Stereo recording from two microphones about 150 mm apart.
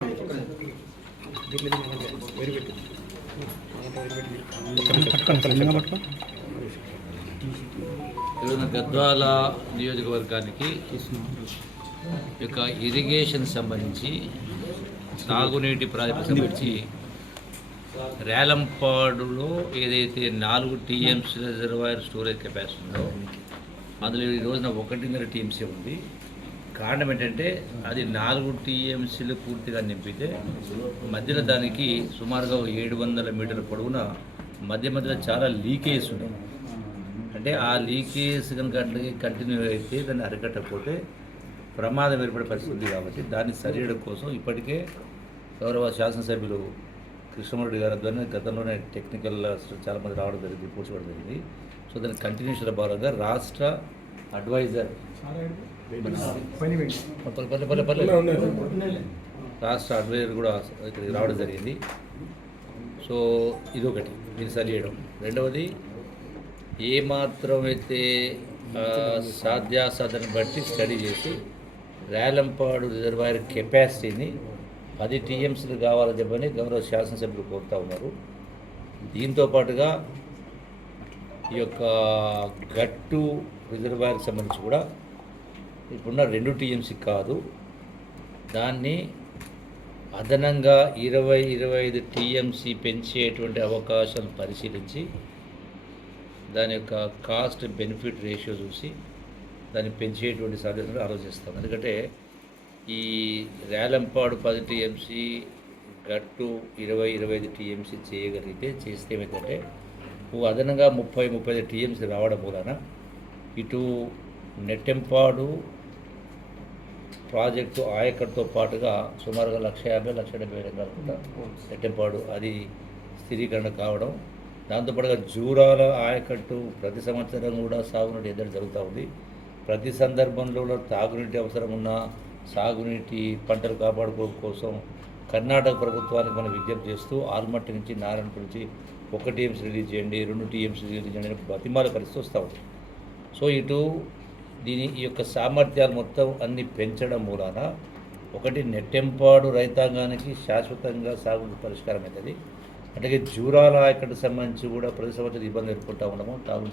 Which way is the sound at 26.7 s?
15° right (ahead or behind).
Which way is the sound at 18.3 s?
Centre (ahead or behind).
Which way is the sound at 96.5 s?
5° right (ahead or behind).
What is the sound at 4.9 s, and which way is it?
Speech, 90° right.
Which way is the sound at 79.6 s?
5° right (ahead or behind).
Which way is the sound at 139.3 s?
Centre (ahead or behind).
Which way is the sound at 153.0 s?
10° right (ahead or behind).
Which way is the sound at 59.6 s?
5° right (ahead or behind).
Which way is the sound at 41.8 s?
10° right (ahead or behind).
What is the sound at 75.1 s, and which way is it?
Speech, 5° left (ahead or behind).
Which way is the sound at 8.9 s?
10° left (ahead or behind).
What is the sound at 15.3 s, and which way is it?
Speech, 5° right (ahead or behind).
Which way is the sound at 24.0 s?
5° right (ahead or behind).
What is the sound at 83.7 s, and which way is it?
Speech, 45° right (ahead or behind).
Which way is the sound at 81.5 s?
5° right (ahead or behind).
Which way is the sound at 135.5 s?
Centre (ahead or behind).